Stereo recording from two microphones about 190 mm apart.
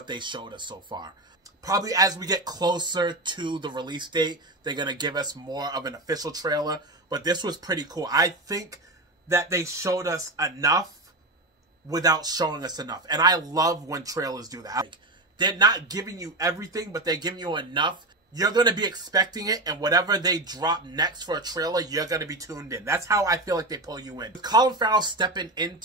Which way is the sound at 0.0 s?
25° right (ahead or behind).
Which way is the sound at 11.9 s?
20° right (ahead or behind).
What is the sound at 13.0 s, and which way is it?
A man's voice, 20° right (ahead or behind).